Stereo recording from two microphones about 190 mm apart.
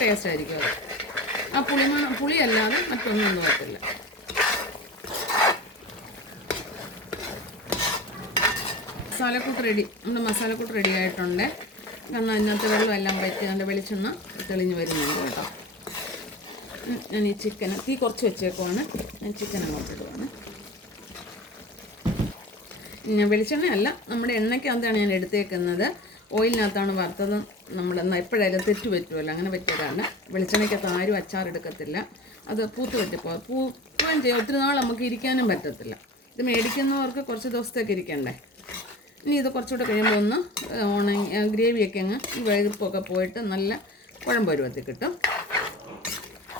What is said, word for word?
Taste ആയിരിക്കും അത്. ആ പുളിമ പുളിയല്ലാതെ മറ്റൊന്നും തോന്നത്തില്ല. മസാലക്കൂട്ട് റെഡി. നമ്മുടെ മസാലക്കൂട്ട് റെഡി ആയിട്ടുണ്ട്. കാരണം അതിനകത്ത് വെള്ളം എല്ലാം വറ്റി അതിൻ്റെ വെളിച്ചെണ്ണ തെളിഞ്ഞ് വരുന്നുണ്ട് കേട്ടോ. ഞാൻ ഈ ചിക്കന് തീ കുറച്ച് വെച്ചേക്കുവാണ്. ഞാൻ ചിക്കൻ അങ്ങോട്ട് ഇടുവാണ്. ഞാൻ വെളിച്ചെണ്ണയല്ല, നമ്മുടെ എണ്ണയ്ക്കകത്താണ് ഞാൻ എടുത്തേക്കുന്നത്. ഓയിലിനകത്താണ് വറുത്തത്. നമ്മൾ എപ്പോഴായാലും തെറ്റ് പറ്റുമല്ലോ, അങ്ങനെ പറ്റിയതാണ്. വെളിച്ചെണ്ണയ്ക്കകത്ത് ആരും അച്ചാറെടുക്കത്തില്ല. അത് പൂത്ത് പറ്റിപ്പോ പൂത്തുകയും ചെയ്യും. ഒത്തിരി നാൾ നമുക്ക് ഇരിക്കാനും പറ്റത്തില്ല. ഇത് മേടിക്കുന്നവർക്ക് കുറച്ച് ദിവസത്തേക്ക് ഇരിക്കണ്ടേ. ഇനി ഇത് കുറച്ചുകൂടെ കഴിയുമ്പോൾ ഒന്ന് ഉണങ്ങി ഗ്രേവിയൊക്കെ അങ്ങ് ഈ വഴുപ്പൊക്കെ പോയിട്ട് നല്ല കുഴമ്പ് പരുവത്തിൽ കിട്ടും.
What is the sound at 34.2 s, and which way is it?
Speech, 60° left (ahead or behind).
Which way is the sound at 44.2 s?
55° left (ahead or behind).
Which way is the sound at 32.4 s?
55° left (ahead or behind).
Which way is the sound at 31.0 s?
50° left (ahead or behind).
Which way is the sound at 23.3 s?
55° left (ahead or behind).